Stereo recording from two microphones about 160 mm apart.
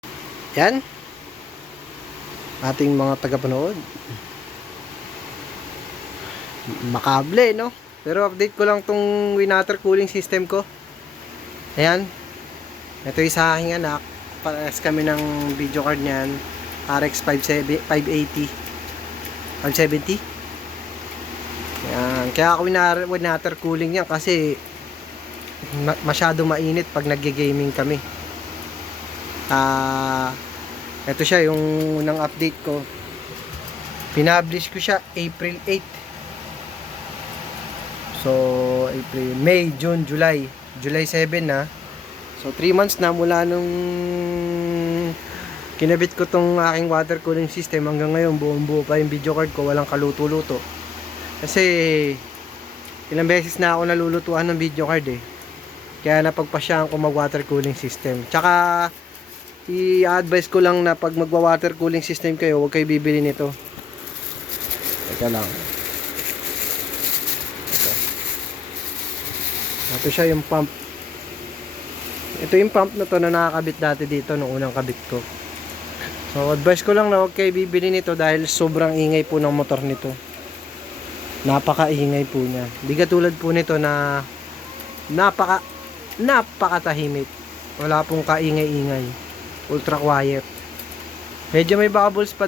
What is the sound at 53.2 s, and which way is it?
Speech, 5° right (ahead or behind).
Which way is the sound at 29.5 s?
Centre (ahead or behind).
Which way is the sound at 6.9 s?
5° right (ahead or behind).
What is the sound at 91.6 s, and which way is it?
Speech, centre (ahead or behind).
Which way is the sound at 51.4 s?
Centre (ahead or behind).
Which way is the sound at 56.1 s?
Centre (ahead or behind).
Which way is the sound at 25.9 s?
Centre (ahead or behind).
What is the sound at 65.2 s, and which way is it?
Speech, 20° right (ahead or behind).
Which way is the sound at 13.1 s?
Centre (ahead or behind).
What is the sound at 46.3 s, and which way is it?
Speech, 10° left (ahead or behind).